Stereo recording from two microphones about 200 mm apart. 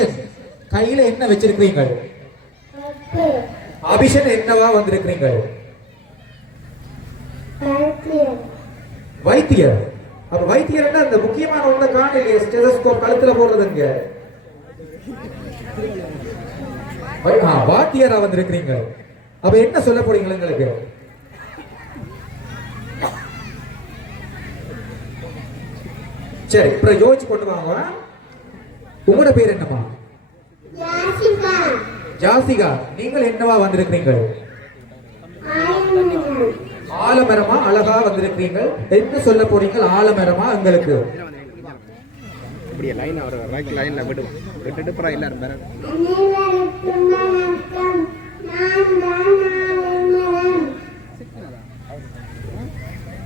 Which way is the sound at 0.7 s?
50° left (ahead or behind).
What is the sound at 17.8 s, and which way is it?
A man's voice, 55° left (ahead or behind).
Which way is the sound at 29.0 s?
50° left (ahead or behind).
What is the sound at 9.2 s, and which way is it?
A man's voice, 55° left (ahead or behind).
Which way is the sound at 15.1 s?
35° left (ahead or behind).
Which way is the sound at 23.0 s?
50° left (ahead or behind).